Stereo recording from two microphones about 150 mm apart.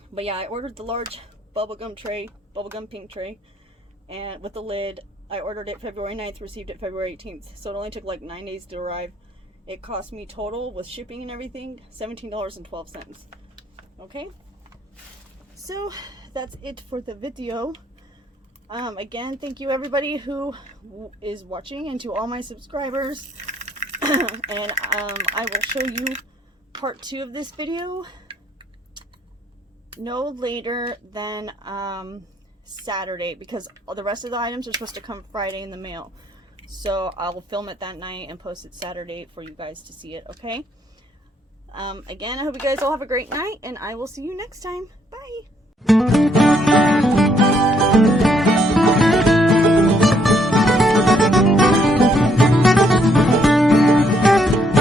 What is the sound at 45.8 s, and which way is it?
Music, centre (ahead or behind).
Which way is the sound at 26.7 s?
30° right (ahead or behind).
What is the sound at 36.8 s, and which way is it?
Speech, 30° right (ahead or behind).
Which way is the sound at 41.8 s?
30° right (ahead or behind).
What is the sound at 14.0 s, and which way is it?
Speech, 30° right (ahead or behind).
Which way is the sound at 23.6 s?
55° right (ahead or behind).